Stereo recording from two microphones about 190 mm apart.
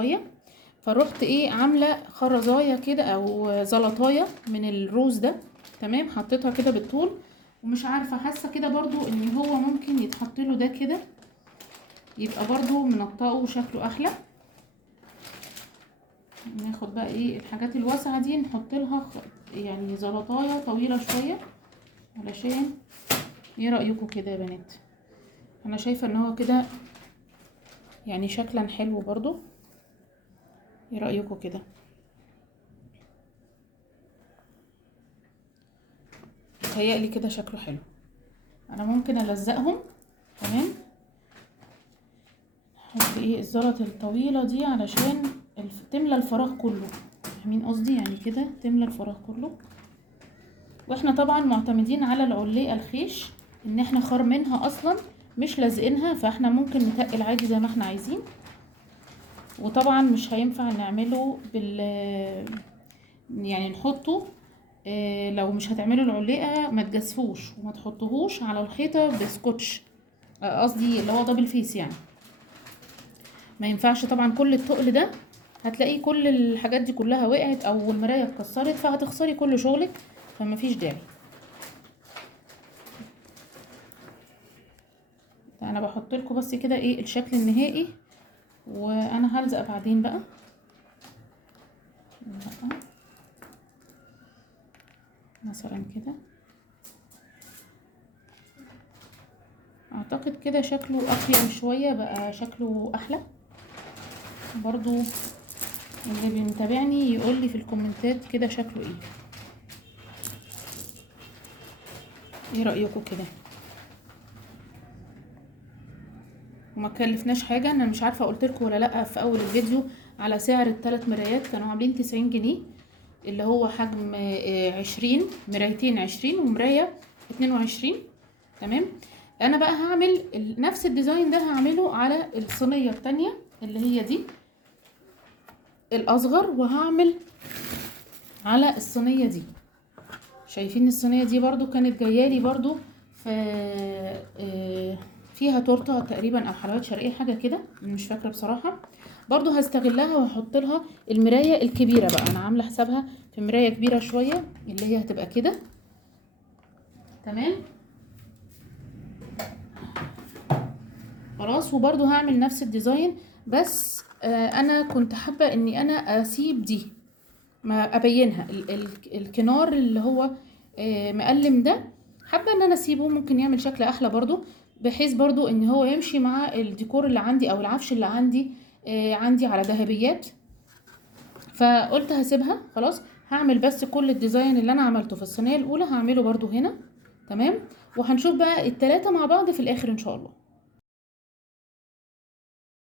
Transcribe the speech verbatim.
فروحت ايه عامله خرزايه كده او زلطايه من الروز ده، تمام، حطيتها كده بالطول، ومش عارفه حاسه كده برضو ان هو ممكن يتحط له ده كده يبقى برضو منطقه وشكله احلى. ناخد بقى ايه الحاجات الواسعه دي نحط لها يعني زلطايه طويله شويه علشان، ايه رايكم كده يا بنات؟ انا شايفه ان هو كده يعني شكلا حلو برضو، ايه رايكم كده؟ متهيألي كده شكله حلو. انا ممكن الزقهم، تمام، احط ايه الزلط الطويله دي علشان الف... تملى الفراغ كله، فاهمين قصدي؟ يعني كده تملى الفراغ كله. واحنا طبعا معتمدين على العليقه الخيش ان احنا خرمينها اصلا مش لازقينها، فاحنا ممكن نتقل عادي زي ما احنا عايزين. وطبعا مش هينفع نعمله بال يعني نحطه اه لو مش هتعملوا العليقه ما تجسفوش وما تحطوهوش على الحيطه بسكوتش، قصدي اللي هو دبل فيس، يعني ما ينفعش طبعا. كل التقل ده هتلاقيه كل الحاجات دي كلها وقعت او المرايه اتكسرت فهتخسري كل شغلك، فما فيش داعي. انا بحط لكم بس كده ايه الشكل النهائي، وانا هلزق بعدين بقى. مثلا كده اعتقد كده شكله اقيم شويه، بقى شكله احلى. برضو اللي بيتابعني يقول لي في الكومنتات كده شكله ايه، ايه رايكم كده؟ وما كلفناش حاجه. انا مش عارفه قلت لكم ولا لا في اول الفيديو على سعر الثلاث مرايات، كانوا عاملين تسعين جنيه، اللي هو حجم عشرين، مرايتين عشرين ومرايه اتنين وعشرين، تمام. انا بقى هعمل نفس الديزاين ده هعمله على الصينيه الثانيه اللي هي دي الاصغر، وهعمل على الصينيه دي. شايفين الصينيه دي برضو كانت جايه لي برضو في فيها تورته تقريبا او حلويات شرقيه حاجه كده، مش فاكره بصراحه. برضو هستغلها وهحط لها المرايه الكبيره بقى. انا عامله حسابها في مرايه كبيره شويه اللي هي هتبقى كده، تمام، خلاص. وبرضو هعمل نفس الديزاين، بس آه انا كنت حابه اني انا اسيب دي ما ابينها ال ال الكنار اللي هو آه مقلم ده، حابه ان انا اسيبه، ممكن يعمل شكل احلى برضو، بحيث برضو ان هو يمشي مع الديكور اللي عندي او العفش اللي عندي آه عندي على ذهبيات. فقلت هسيبها خلاص. هعمل بس كل الديزاين اللي انا عملته في الصينيه الاولى هعمله برضو هنا، تمام. وهنشوف بقى التلاتة مع بعض في الاخر ان شاء الله.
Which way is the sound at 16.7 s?
45° left (ahead or behind).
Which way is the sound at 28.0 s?
45° left (ahead or behind).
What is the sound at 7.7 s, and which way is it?
A woman's voice, 45° left (ahead or behind).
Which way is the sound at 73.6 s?
45° left (ahead or behind).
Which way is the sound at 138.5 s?
45° left (ahead or behind).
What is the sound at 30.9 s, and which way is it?
A woman's voice, 40° left (ahead or behind).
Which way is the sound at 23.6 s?
50° left (ahead or behind).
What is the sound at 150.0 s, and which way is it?
A woman's voice, 50° left (ahead or behind).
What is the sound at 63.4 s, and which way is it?
A woman's voice, 35° left (ahead or behind).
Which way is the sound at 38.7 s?
40° left (ahead or behind).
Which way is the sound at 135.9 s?
50° left (ahead or behind).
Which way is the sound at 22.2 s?
45° left (ahead or behind).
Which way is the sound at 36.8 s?
50° left (ahead or behind).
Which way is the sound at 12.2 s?
50° left (ahead or behind).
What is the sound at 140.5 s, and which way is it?
A woman's voice, 50° left (ahead or behind).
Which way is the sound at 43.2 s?
35° left (ahead or behind).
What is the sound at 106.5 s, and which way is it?
A woman's voice, 40° left (ahead or behind).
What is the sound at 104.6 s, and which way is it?
A woman's voice, 40° left (ahead or behind).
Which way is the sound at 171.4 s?
50° left (ahead or behind).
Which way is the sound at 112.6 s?
45° left (ahead or behind).